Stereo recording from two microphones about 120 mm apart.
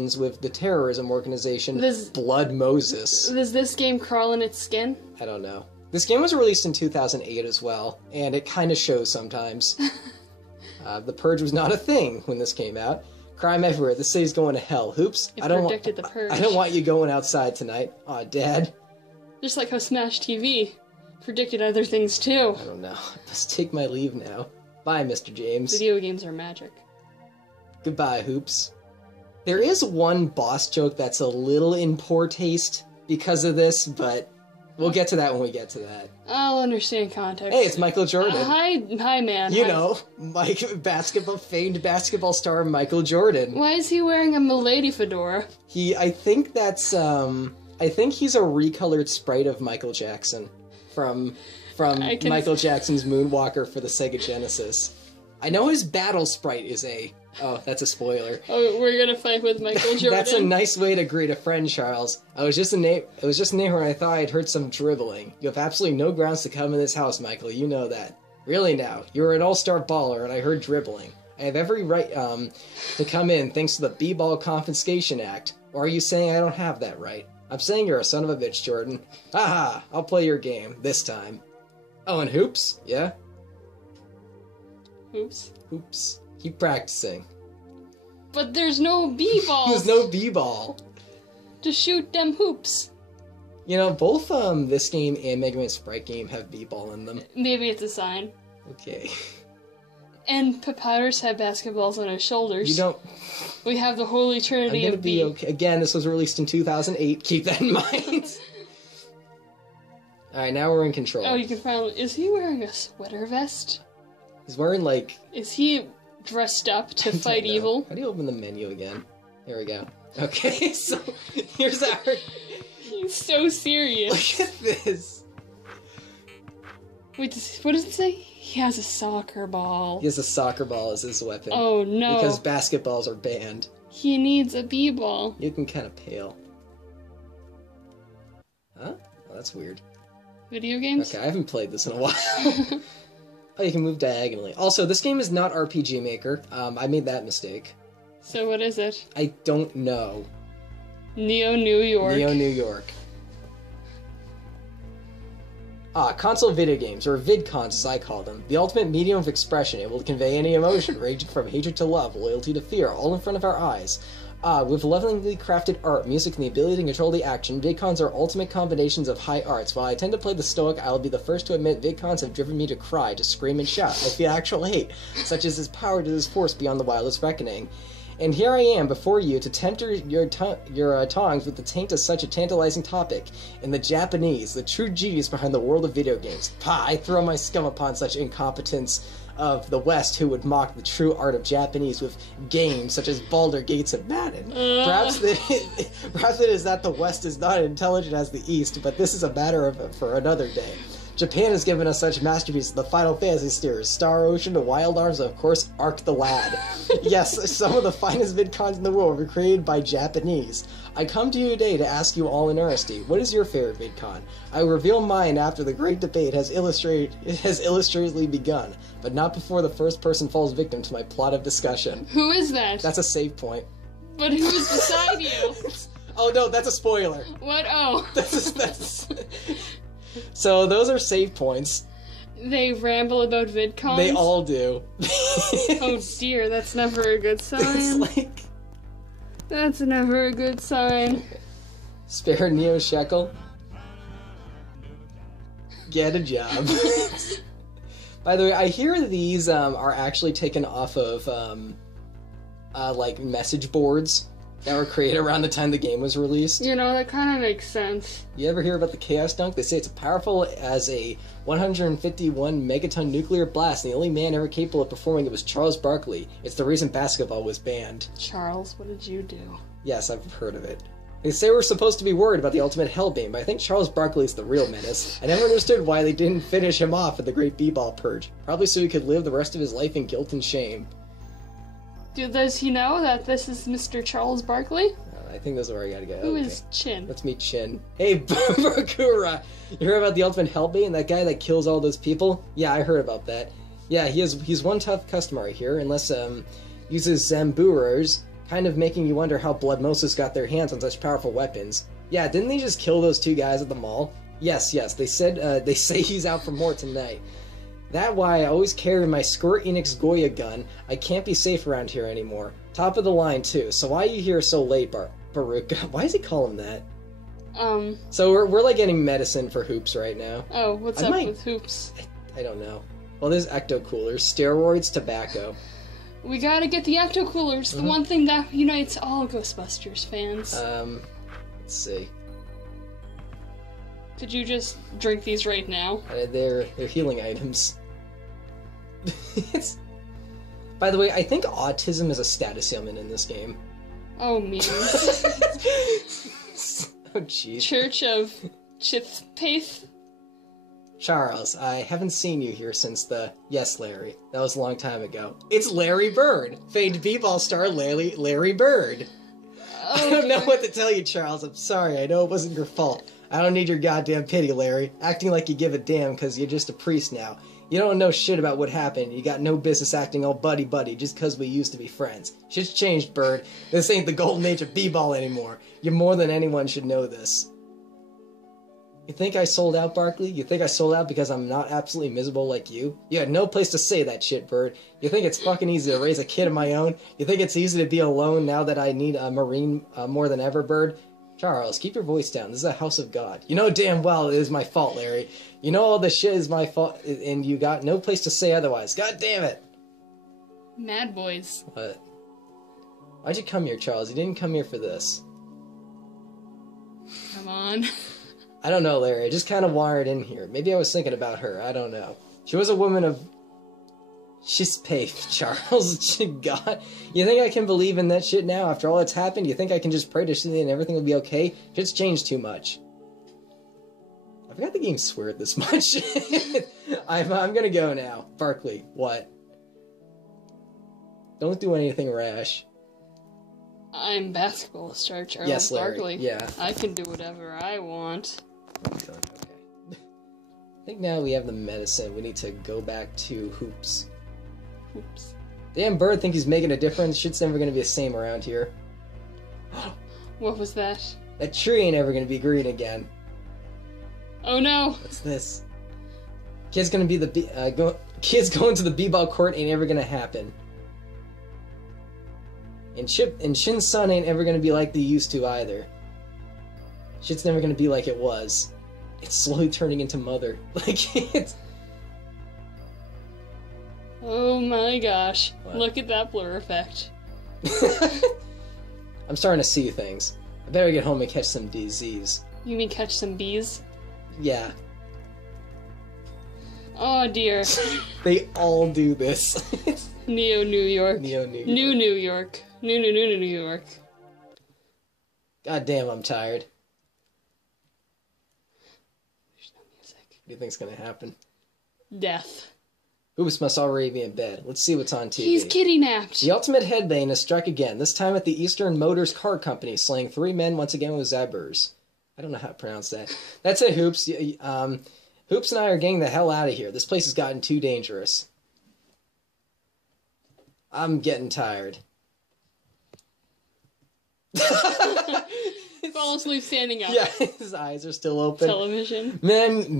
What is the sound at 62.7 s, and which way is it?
Speech, 45° left (ahead or behind).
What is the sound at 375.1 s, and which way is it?
Speech, 55° left (ahead or behind).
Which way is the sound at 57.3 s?
50° left (ahead or behind).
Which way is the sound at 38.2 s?
45° left (ahead or behind).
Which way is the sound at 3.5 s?
40° left (ahead or behind).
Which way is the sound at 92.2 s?
50° left (ahead or behind).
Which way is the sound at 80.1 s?
40° left (ahead or behind).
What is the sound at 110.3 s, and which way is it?
Speech, 40° left (ahead or behind).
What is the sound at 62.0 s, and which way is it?
Speech, 35° left (ahead or behind).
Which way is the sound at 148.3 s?
60° left (ahead or behind).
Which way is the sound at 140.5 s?
55° left (ahead or behind).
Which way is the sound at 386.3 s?
40° left (ahead or behind).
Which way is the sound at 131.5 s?
55° left (ahead or behind).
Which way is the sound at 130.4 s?
65° left (ahead or behind).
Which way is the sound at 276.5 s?
35° left (ahead or behind).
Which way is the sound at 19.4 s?
45° left (ahead or behind).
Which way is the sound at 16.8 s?
60° left (ahead or behind).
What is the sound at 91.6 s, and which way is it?
A woman's voice, 50° left (ahead or behind).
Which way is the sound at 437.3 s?
45° left (ahead or behind).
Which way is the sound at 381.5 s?
55° left (ahead or behind).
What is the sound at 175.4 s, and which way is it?
Speech, 25° left (ahead or behind).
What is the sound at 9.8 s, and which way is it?
Speech, 40° left (ahead or behind).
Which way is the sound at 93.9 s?
30° left (ahead or behind).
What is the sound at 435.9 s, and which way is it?
Speech, 50° left (ahead or behind).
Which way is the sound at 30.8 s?
40° left (ahead or behind).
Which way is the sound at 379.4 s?
30° left (ahead or behind).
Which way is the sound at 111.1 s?
60° left (ahead or behind).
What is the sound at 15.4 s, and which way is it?
Speech, 45° left (ahead or behind).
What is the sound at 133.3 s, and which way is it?
Speech, 55° left (ahead or behind).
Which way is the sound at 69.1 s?
45° left (ahead or behind).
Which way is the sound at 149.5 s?
40° left (ahead or behind).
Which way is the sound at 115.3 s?
50° left (ahead or behind).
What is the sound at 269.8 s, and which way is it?
Speech, 25° left (ahead or behind).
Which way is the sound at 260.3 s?
30° left (ahead or behind).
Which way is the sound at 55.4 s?
50° left (ahead or behind).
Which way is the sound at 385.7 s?
60° left (ahead or behind).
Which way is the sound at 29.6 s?
30° left (ahead or behind).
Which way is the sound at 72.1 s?
60° left (ahead or behind).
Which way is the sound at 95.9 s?
50° left (ahead or behind).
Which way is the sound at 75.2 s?
45° left (ahead or behind).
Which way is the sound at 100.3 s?
50° left (ahead or behind).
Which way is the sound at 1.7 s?
40° left (ahead or behind).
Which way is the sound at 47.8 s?
35° left (ahead or behind).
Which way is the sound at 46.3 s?
65° left (ahead or behind).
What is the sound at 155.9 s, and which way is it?
Speech, 30° left (ahead or behind).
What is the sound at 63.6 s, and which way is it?
Speech, 50° left (ahead or behind).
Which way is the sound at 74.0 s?
35° left (ahead or behind).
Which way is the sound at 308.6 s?
30° left (ahead or behind).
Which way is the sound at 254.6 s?
35° left (ahead or behind).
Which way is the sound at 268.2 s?
45° left (ahead or behind).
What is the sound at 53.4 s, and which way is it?
Speech, 45° left (ahead or behind).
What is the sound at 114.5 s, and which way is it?
Speech, 35° left (ahead or behind).